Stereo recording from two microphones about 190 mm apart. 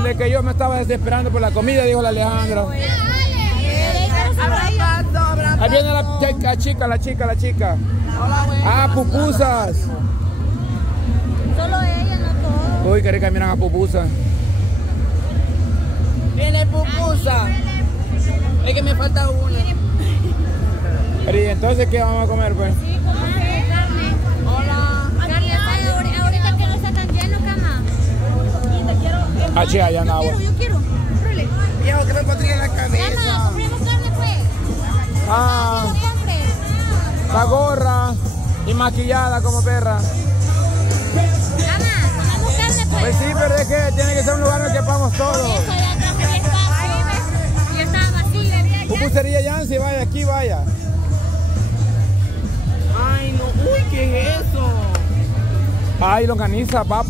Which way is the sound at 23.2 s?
40° left (ahead or behind).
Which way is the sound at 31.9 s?
45° left (ahead or behind).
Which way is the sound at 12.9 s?
60° right (ahead or behind).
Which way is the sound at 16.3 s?
25° left (ahead or behind).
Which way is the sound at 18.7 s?
30° left (ahead or behind).